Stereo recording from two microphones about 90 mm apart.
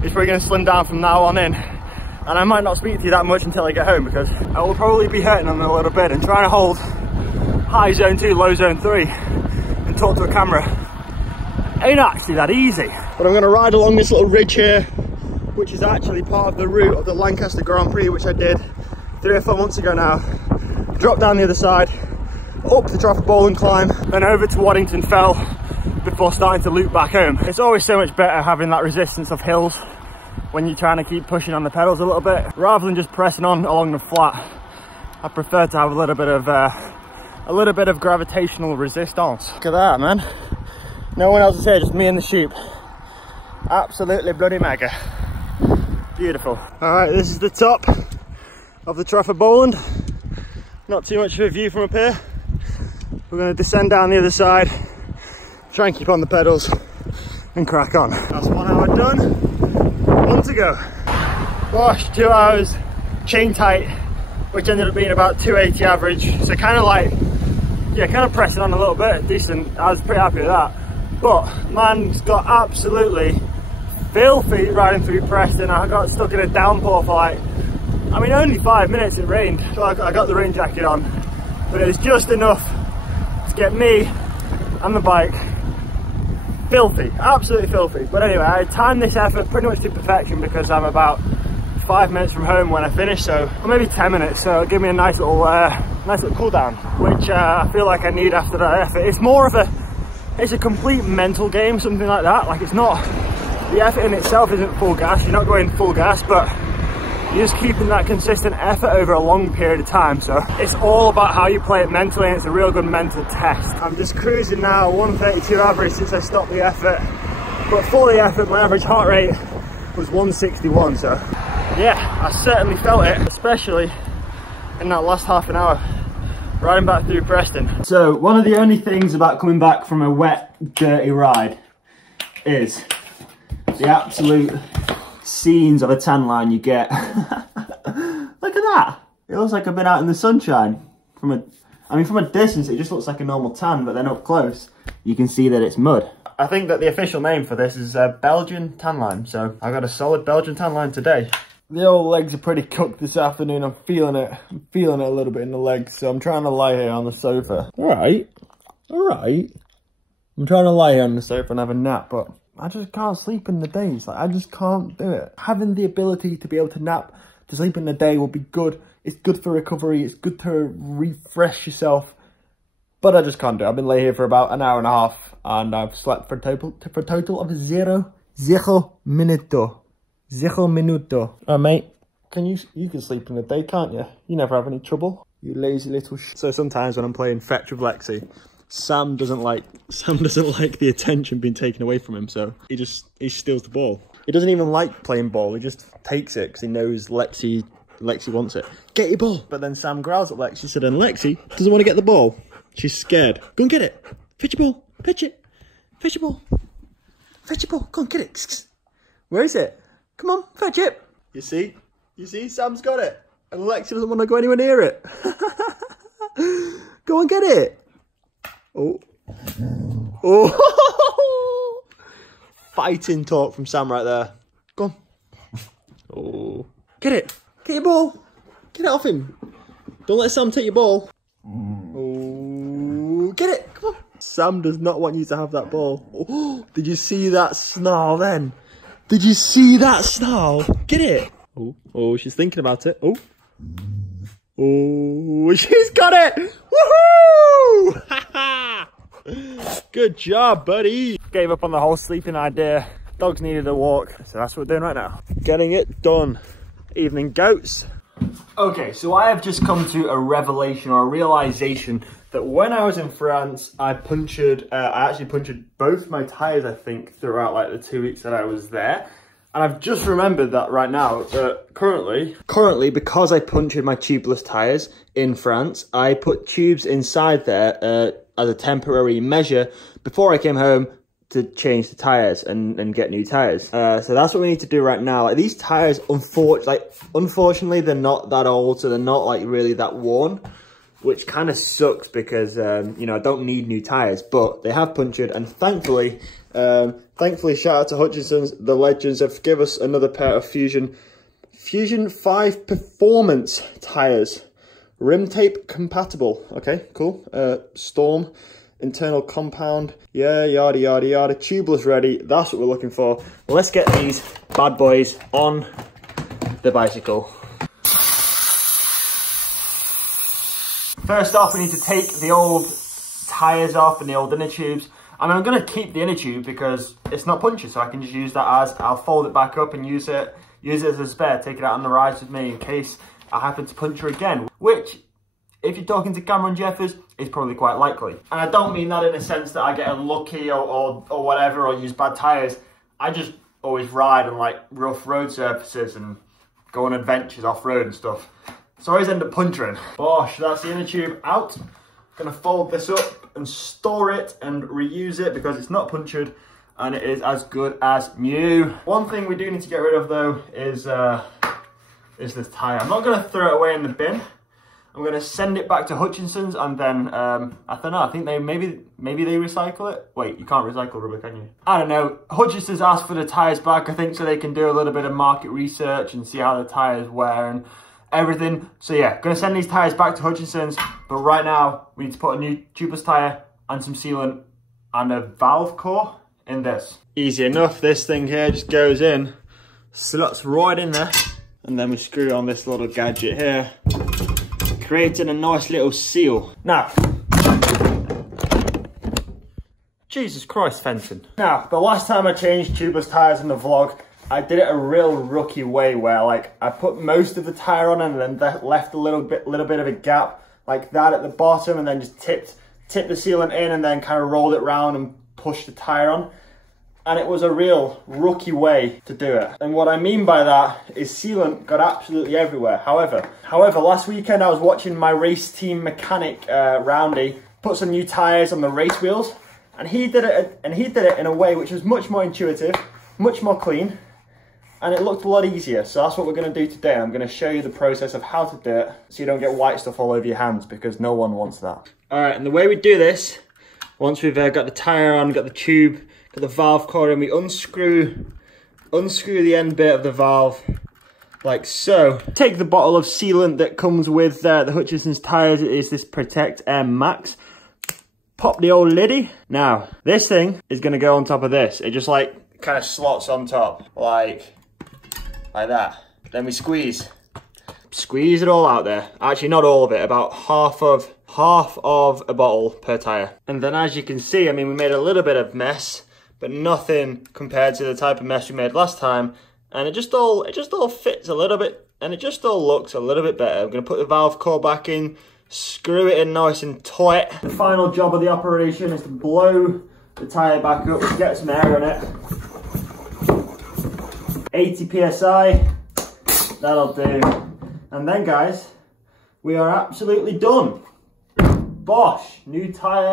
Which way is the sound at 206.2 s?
75° right (ahead or behind).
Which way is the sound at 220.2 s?
25° right (ahead or behind).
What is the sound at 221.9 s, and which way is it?
Speech, 20° left (ahead or behind).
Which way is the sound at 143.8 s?
10° left (ahead or behind).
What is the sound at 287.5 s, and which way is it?
Speech, 35° left (ahead or behind).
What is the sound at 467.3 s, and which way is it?
Speech, 20° right (ahead or behind).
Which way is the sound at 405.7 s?
30° left (ahead or behind).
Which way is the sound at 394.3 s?
35° left (ahead or behind).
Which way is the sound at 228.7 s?
50° right (ahead or behind).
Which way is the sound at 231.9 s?
25° right (ahead or behind).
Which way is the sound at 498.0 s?
90° right.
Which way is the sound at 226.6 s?
20° right (ahead or behind).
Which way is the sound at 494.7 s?
90° right.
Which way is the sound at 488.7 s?
30° right (ahead or behind).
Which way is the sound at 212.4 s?
20° left (ahead or behind).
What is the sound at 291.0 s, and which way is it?
Speech, 25° left (ahead or behind).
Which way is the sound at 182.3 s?
75° right (ahead or behind).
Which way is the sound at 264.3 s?
10° left (ahead or behind).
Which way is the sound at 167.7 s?
20° right (ahead or behind).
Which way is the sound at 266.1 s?
35° right (ahead or behind).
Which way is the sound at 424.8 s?
15° left (ahead or behind).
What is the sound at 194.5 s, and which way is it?
Speech, 35° right (ahead or behind).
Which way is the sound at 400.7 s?
30° left (ahead or behind).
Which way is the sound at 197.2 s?
65° right (ahead or behind).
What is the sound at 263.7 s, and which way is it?
Speech, 15° right (ahead or behind).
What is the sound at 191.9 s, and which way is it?
Speech, 85° right.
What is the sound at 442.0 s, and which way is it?
Speech, centre (ahead or behind).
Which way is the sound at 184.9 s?
35° right (ahead or behind).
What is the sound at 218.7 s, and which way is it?
Dog, 30° right (ahead or behind).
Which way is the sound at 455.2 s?
20° right (ahead or behind).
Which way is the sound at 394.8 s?
20° left (ahead or behind).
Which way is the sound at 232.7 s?
40° right (ahead or behind).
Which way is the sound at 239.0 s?
50° right (ahead or behind).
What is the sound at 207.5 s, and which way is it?
Speech, 40° right (ahead or behind).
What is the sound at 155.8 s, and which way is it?
Speech, 25° right (ahead or behind).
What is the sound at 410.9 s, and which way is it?
Speech, 20° left (ahead or behind).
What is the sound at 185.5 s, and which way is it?
Speech, 45° right (ahead or behind).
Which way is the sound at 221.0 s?
25° left (ahead or behind).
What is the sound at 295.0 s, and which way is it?
Speech, 40° left (ahead or behind).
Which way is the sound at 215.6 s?
30° right (ahead or behind).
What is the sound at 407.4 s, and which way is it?
Speech, 25° left (ahead or behind).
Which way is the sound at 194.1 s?
60° right (ahead or behind).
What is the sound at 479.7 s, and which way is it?
Speech, centre (ahead or behind).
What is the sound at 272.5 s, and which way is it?
Speech, 40° left (ahead or behind).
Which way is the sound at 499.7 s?
90° right.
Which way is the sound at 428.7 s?
5° left (ahead or behind).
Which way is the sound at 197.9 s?
45° right (ahead or behind).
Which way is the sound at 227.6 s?
30° right (ahead or behind).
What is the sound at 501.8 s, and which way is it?
Speech, 30° right (ahead or behind).